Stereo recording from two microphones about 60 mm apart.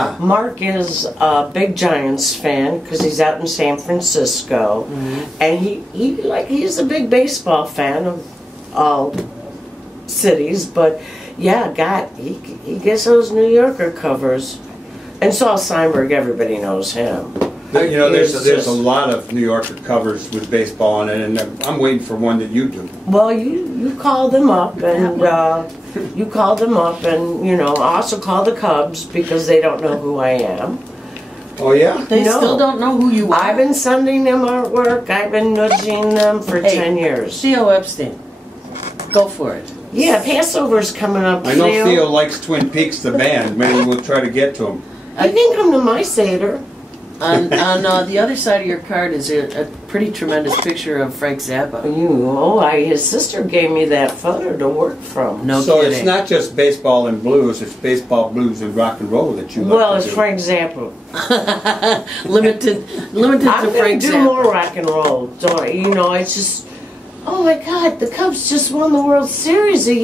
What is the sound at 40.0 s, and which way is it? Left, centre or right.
Speech, centre.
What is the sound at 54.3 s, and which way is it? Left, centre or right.
Speech, centre.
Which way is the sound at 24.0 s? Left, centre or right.
Centre.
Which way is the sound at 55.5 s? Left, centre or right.
Centre.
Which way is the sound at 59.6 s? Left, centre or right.
Right.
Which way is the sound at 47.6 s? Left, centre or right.
Left.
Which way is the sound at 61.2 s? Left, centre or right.
Centre.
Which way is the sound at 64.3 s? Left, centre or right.
Right.